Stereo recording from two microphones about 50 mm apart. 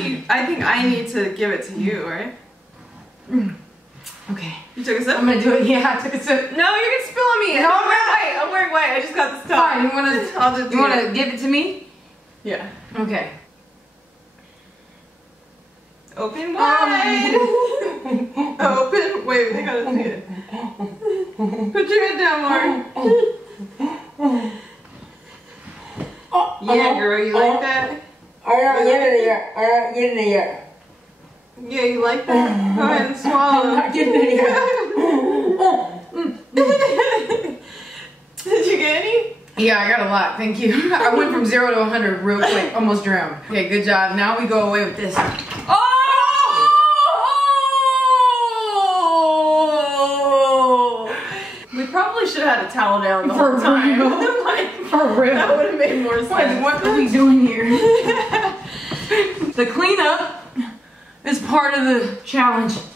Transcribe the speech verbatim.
I think I need to give it to you, right? Mm. Okay. You took a sip? I'm gonna do it. Yeah, I took a sip. No, you're gonna spill on me. No, I'm wearing white. I'm wearing white. I just got this top. Fine. You wanna? I'll just. You wanna it. give it to me? Yeah. Okay. Open wide. Um. Open. Wait, I gotta see it. Put your head down, Lauren. Oh, yeah, girl, you like that? I'm not getting it yet. I'm not getting it yet. Yeah, you like that? Go ahead and swallow. I'm not getting it yet. Did you get any? Yeah, I got a lot. Thank you. I went from zero to one hundred real quick. Almost drowned. Okay, good job. Now we go away with this. Oh! We probably should have had a towel down the whole time. Like, for real. That would have made more sense. What are we doing here? The cleanup is part of the challenge.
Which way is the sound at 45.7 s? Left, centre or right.
Centre.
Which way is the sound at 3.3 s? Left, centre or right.
Centre.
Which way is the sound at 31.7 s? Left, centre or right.
Centre.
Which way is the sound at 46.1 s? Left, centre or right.
Centre.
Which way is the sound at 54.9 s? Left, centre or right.
Right.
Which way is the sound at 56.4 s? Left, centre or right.
Right.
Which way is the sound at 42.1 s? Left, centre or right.
Centre.